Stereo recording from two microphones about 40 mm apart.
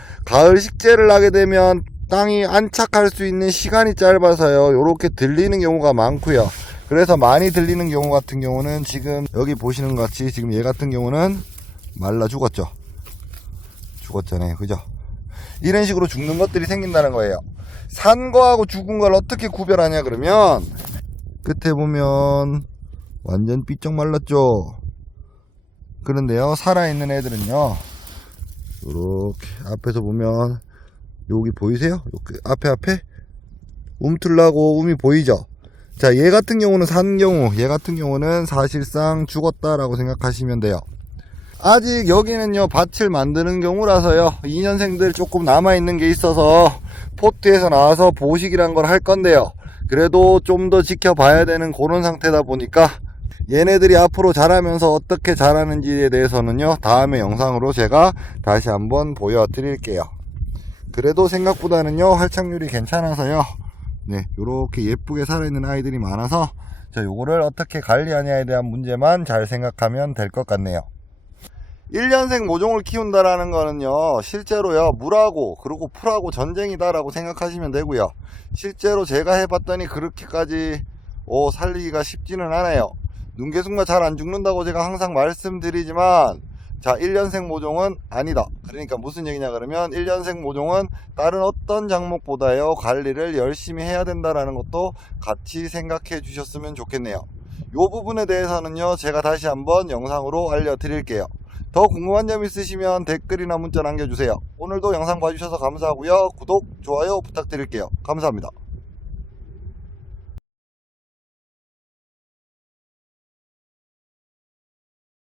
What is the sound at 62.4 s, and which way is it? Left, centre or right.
Speech, right.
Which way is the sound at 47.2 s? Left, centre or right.
Right.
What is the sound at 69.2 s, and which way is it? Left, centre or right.
Speech, right.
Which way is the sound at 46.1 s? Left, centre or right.
Right.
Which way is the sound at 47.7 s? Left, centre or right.
Right.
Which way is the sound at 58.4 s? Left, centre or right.
Right.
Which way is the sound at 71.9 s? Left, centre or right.
Right.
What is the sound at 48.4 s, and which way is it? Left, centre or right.
Speech, right.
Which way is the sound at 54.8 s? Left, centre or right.
Right.